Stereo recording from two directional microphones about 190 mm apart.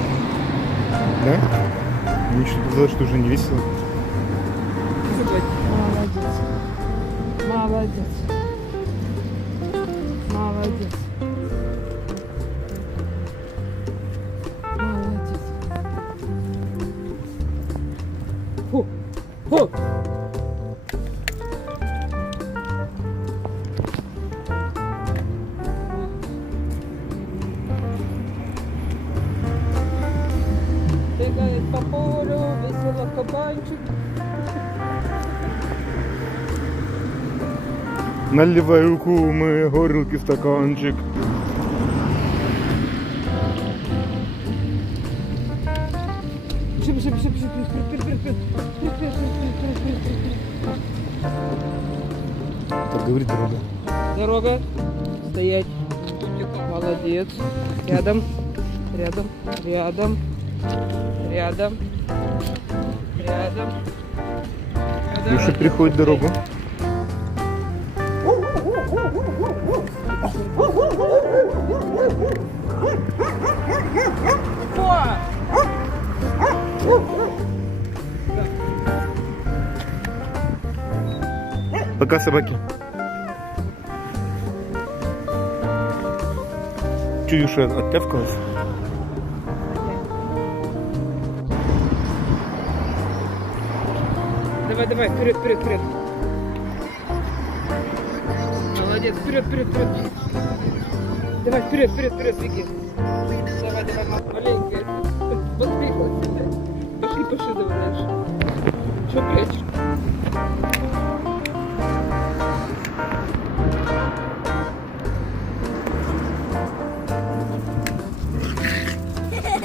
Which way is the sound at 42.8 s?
75° left (ahead or behind).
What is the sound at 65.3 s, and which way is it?
Speech, 10° left (ahead or behind).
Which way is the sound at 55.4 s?
20° right (ahead or behind).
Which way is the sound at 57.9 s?
10° right (ahead or behind).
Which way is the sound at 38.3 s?
10° left (ahead or behind).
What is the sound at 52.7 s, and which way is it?
Music, centre (ahead or behind).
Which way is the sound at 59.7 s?
30° right (ahead or behind).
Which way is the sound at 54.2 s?
30° right (ahead or behind).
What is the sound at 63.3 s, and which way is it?
Music, 5° right (ahead or behind).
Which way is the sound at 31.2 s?
25° right (ahead or behind).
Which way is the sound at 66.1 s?
Centre (ahead or behind).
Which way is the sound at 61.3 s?
10° right (ahead or behind).